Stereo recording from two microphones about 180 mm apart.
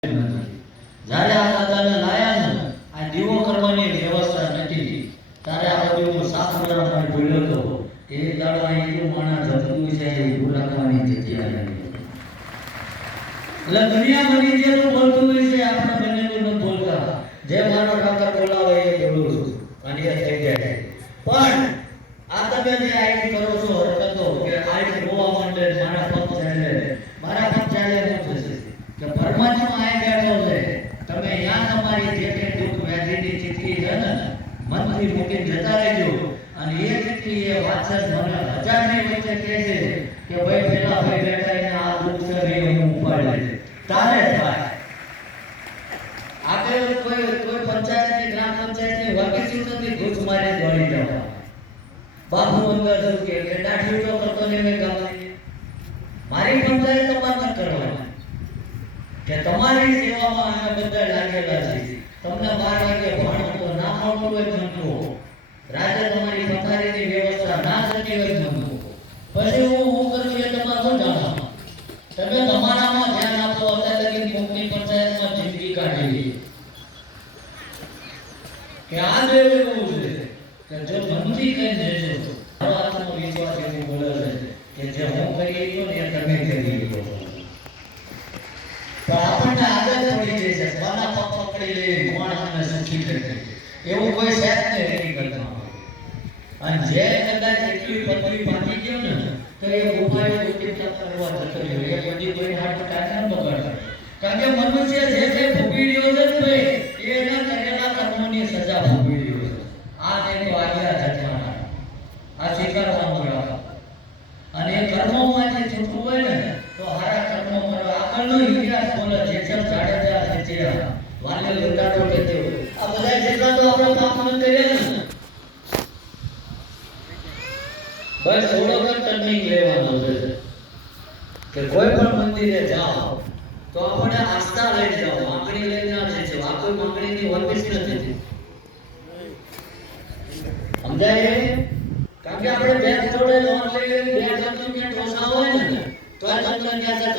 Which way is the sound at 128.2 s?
50° left (ahead or behind).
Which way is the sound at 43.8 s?
35° left (ahead or behind).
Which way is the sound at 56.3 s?
55° left (ahead or behind).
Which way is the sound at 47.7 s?
60° left (ahead or behind).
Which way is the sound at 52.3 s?
55° left (ahead or behind).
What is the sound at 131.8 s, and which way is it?
A man's voice, 70° left (ahead or behind).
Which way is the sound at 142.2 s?
60° left (ahead or behind).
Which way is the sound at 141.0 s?
45° left (ahead or behind).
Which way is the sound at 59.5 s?
55° left (ahead or behind).